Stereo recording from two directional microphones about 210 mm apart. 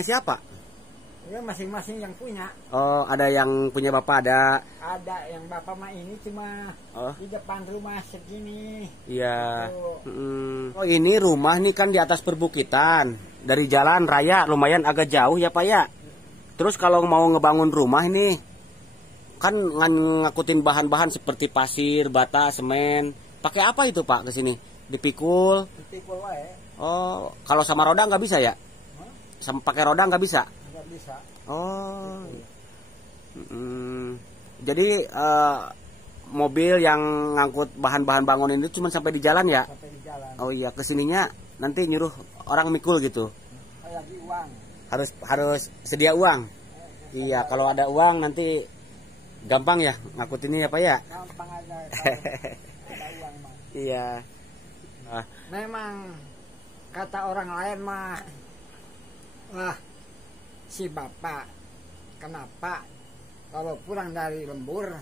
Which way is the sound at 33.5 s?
10° left (ahead or behind).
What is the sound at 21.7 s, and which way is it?
A man's voice, 25° left (ahead or behind).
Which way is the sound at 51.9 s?
10° left (ahead or behind).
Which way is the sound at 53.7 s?
15° left (ahead or behind).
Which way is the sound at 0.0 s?
15° left (ahead or behind).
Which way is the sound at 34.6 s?
15° left (ahead or behind).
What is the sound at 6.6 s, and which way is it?
Speech, 10° left (ahead or behind).